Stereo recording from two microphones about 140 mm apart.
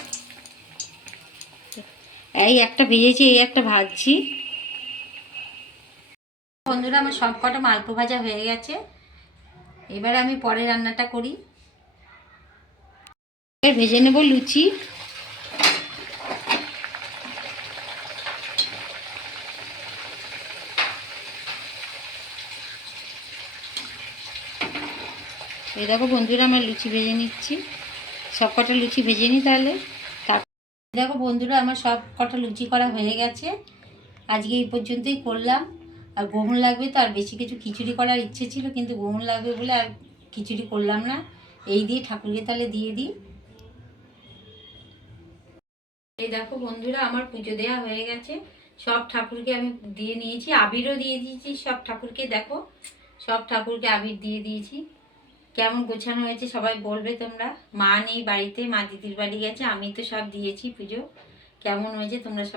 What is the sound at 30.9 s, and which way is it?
Speech, 30° right (ahead or behind).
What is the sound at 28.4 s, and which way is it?
Speech, 60° left (ahead or behind).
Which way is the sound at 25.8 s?
60° left (ahead or behind).